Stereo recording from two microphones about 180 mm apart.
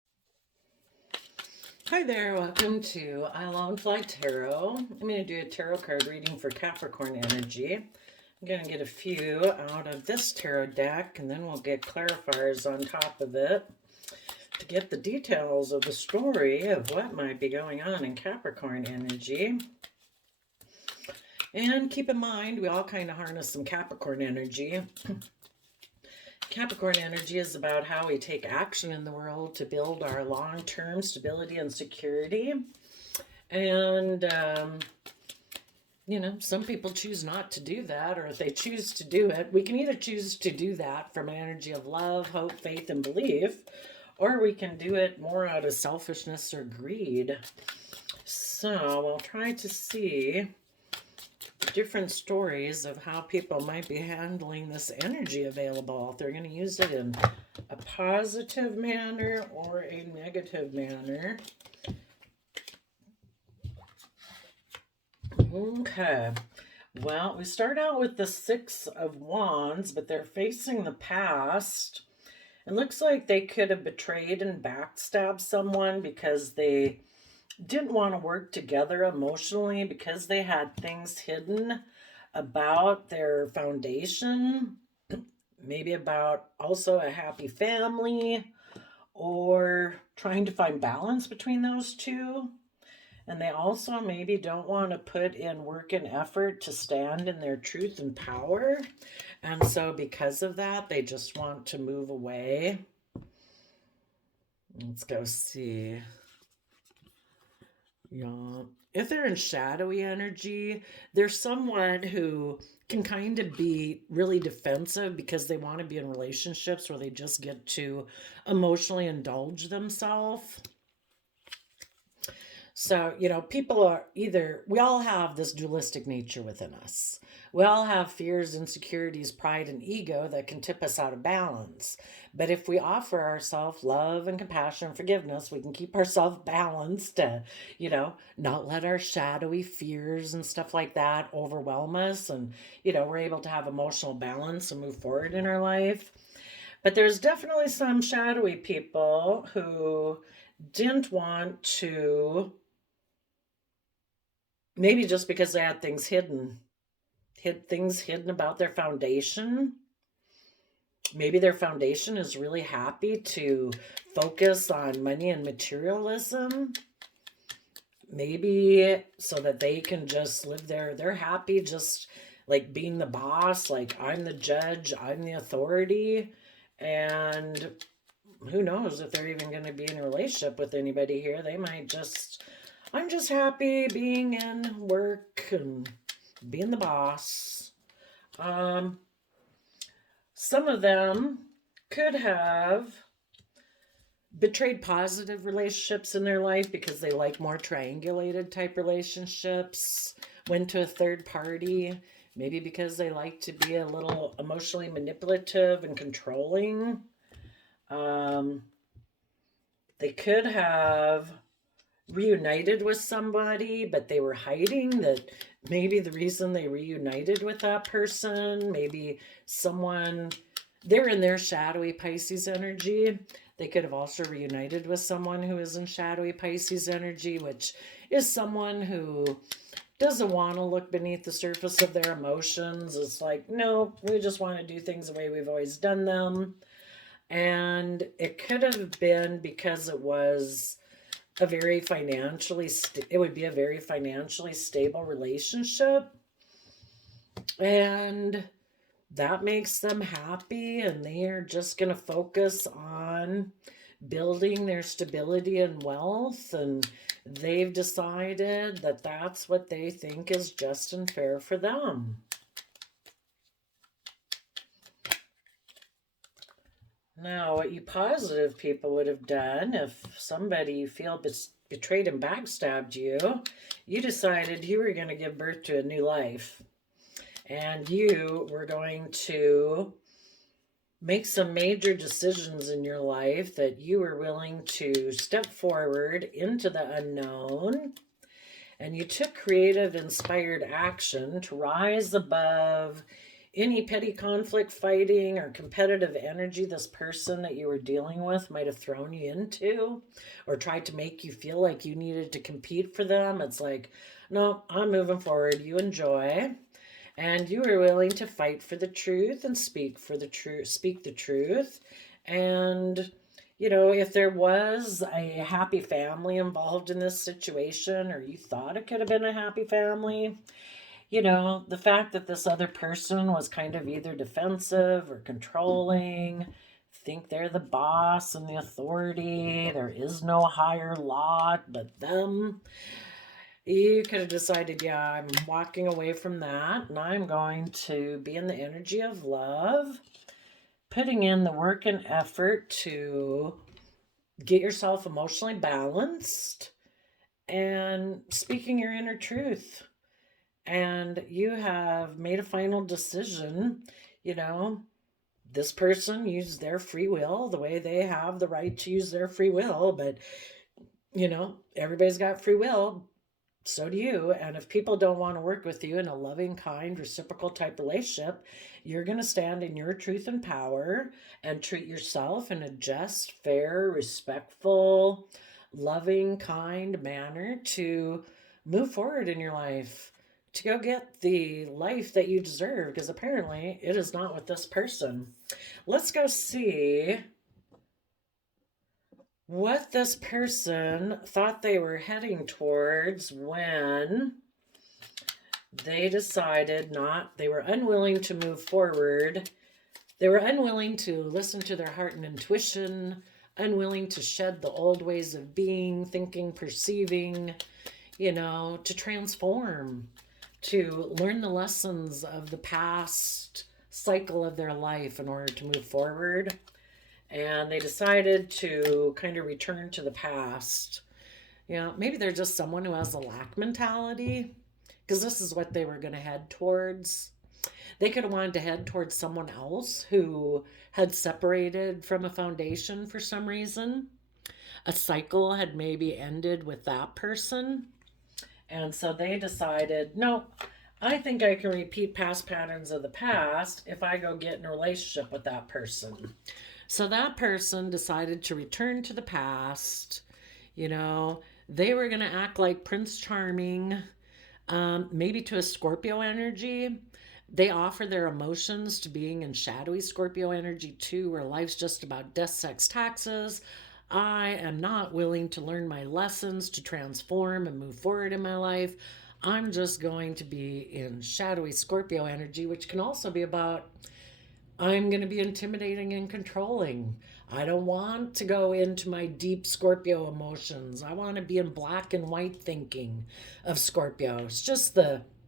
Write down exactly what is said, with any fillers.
Hi there, welcome to I'll Fly Tarot. I'm going to do a tarot card reading for Capricorn energy. I'm going to get a few out of this tarot deck, and then we'll get clarifiers on top of it to get the details of the story of what might be going on in Capricorn energy. And keep in mind, we all kind of harness some Capricorn energy. Capricorn energy is about how we take action in the world to build our long-term stability and security. And, um, you know, some people choose not to do that, or if they choose to do it, we can either choose to do that from an energy of love, hope, faith, and belief, or we can do it more out of selfishness or greed. So we'll try to see different stories of how people might be handling this energy available. If they're going to use it in a positive manner or a negative manner. Okay. Well, we start out with the Six of Wands, but they're facing the past. It looks like they could have betrayed and backstabbed someone because they didn't want to work together emotionally, because they had things hidden about their foundation, maybe about also a happy family, or trying to find balance between those two. And they also maybe don't want to put in work and effort to stand in their truth and power. And so because of that, they just want to move away. Let's go see. Yeah, if they're in shadowy energy, there's someone who can kind of be really defensive because they want to be in relationships where they just get to emotionally indulge themselves. So, you know, people are either, we all have this dualistic nature within us. We all have fears, insecurities, pride, and ego that can tip us out of balance. But if we offer ourselves love and compassion and forgiveness, we can keep ourselves balanced to, you know, not let our shadowy fears and stuff like that overwhelm us. And, you know, we're able to have emotional balance and move forward in our life. But there's definitely some shadowy people who didn't want to, maybe just because they had things hidden, hid things hidden about their foundation. Maybe their foundation is really happy to focus on money and materialism. Maybe so that they can just live there. They're happy just like being the boss, like I'm the judge, I'm the authority. And who knows if they're even going to be in a relationship with anybody here. They might just, I'm just happy being in work and being the boss. Um, some of them could have betrayed positive relationships in their life because they like more triangulated type relationships, went to a third party, maybe because they like to be a little emotionally manipulative and controlling. Um, they could have reunited with somebody, but they were hiding that maybe the reason they reunited with that person, maybe someone, they're in their shadowy Pisces energy. They could have also reunited with someone who is in shadowy Pisces energy, which is someone who doesn't want to look beneath the surface of their emotions. It's like, no, we just want to do things the way we've always done them. And it could have been because it was a very financially, st- it would be a very financially stable relationship. And that makes them happy, and they are just going to focus on building their stability and wealth, and they've decided that that's what they think is just and fair for them. Now, what you positive people would have done, if somebody you feel betrayed and backstabbed you, you decided you were going to give birth to a new life. And you were going to make some major decisions in your life that you were willing to step forward into the unknown. And you took creative, inspired action to rise above any petty conflict, fighting, or competitive energy this person that you were dealing with might have thrown you into, or tried to make you feel like you needed to compete for them. It's like, no, I'm moving forward. You enjoy. And you were willing to fight for the truth and speak for the truth, speak the truth. And, you know, if there was a happy family involved in this situation, or you thought it could have been a happy family, you know, the fact that this other person was kind of either defensive or controlling, think they're the boss and the authority, there is no higher lot but them. You could have decided, yeah, I'm walking away from that, and I'm going to be in the energy of love, putting in the work and effort to get yourself emotionally balanced and speaking your inner truth. And you have made a final decision. You know, this person used their free will the way they have the right to use their free will, but, you know, everybody's got free will. So do you. And if people don't want to work with you in a loving, kind, reciprocal type relationship, you're going to stand in your truth and power and treat yourself in a just, fair, respectful, loving, kind manner to move forward in your life, to go get the life that you deserve, because apparently it is not with this person. Let's go see what this person thought they were heading towards when they decided not, they were unwilling to move forward. They were unwilling to listen to their heart and intuition, unwilling to shed the old ways of being, thinking, perceiving, you know, to transform, to learn the lessons of the past cycle of their life in order to move forward. And they decided to kind of return to the past. You know, maybe they're just someone who has a lack mentality, because this is what they were going to head towards. They could have wanted to head towards someone else who had separated from a foundation for some reason. A cycle had maybe ended with that person. And so they decided, no, I think I can repeat past patterns of the past if I go get in a relationship with that person. So that person decided to return to the past. You know, they were going to act like Prince Charming, um, maybe to a Scorpio energy. They offer their emotions to being in shadowy Scorpio energy too, where life's just about death, sex, taxes. I am not willing to learn my lessons to transform and move forward in my life. I'm just going to be in shadowy Scorpio energy, which can also be about, I'm going to be intimidating and controlling. I don't want to go into my deep Scorpio emotions. I want to be in black and white thinking of Scorpio. It's just the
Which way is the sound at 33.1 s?
55° right (ahead or behind).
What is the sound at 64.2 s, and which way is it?
Rub, 20° right (ahead or behind).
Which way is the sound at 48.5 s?
50° right (ahead or behind).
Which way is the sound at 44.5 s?
45° right (ahead or behind).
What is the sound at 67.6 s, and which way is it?
Speech, 45° right (ahead or behind).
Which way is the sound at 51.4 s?
30° right (ahead or behind).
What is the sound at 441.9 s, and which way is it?
Speech, 75° right (ahead or behind).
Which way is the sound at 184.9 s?
50° right (ahead or behind).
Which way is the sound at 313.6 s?
55° right (ahead or behind).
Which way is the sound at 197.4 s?
50° right (ahead or behind).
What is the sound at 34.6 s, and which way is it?
Typewriter, 30° right (ahead or behind).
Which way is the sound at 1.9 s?
65° right (ahead or behind).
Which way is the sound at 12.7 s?
35° right (ahead or behind).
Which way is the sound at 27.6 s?
55° right (ahead or behind).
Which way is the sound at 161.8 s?
50° right (ahead or behind).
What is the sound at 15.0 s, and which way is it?
Speech, 55° right (ahead or behind).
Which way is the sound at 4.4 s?
75° right (ahead or behind).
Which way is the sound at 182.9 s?
50° right (ahead or behind).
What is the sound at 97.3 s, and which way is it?
Speech, 45° right (ahead or behind).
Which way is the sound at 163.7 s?
30° right (ahead or behind).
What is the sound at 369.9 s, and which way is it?
Speech, 45° right (ahead or behind).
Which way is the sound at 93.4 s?
40° right (ahead or behind).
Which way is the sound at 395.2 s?
30° right (ahead or behind).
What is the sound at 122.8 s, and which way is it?
Speech, 50° right (ahead or behind).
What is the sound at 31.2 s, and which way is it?
Speech, 50° right (ahead or behind).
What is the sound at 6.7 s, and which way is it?
Speech, 30° right (ahead or behind).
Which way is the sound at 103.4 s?
45° right (ahead or behind).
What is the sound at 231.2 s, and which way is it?
Speech, 50° right (ahead or behind).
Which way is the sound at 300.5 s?
50° right (ahead or behind).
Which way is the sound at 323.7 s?
40° right (ahead or behind).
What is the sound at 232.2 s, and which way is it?
Speech, 50° right (ahead or behind).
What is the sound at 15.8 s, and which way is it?
Speech, 30° right (ahead or behind).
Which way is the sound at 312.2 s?
55° right (ahead or behind).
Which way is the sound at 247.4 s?
50° right (ahead or behind).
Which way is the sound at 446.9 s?
65° right (ahead or behind).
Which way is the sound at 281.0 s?
50° right (ahead or behind).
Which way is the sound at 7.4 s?
55° right (ahead or behind).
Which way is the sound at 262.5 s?
30° right (ahead or behind).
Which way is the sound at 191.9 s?
55° right (ahead or behind).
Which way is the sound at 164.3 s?
50° right (ahead or behind).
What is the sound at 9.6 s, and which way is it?
Speech, 60° right (ahead or behind).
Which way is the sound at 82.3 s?
40° right (ahead or behind).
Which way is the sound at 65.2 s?
30° right (ahead or behind).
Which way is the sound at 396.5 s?
55° right (ahead or behind).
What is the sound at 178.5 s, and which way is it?
Speech, 50° right (ahead or behind).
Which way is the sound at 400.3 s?
55° right (ahead or behind).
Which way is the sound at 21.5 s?
55° right (ahead or behind).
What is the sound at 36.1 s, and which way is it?
Speech, 55° right (ahead or behind).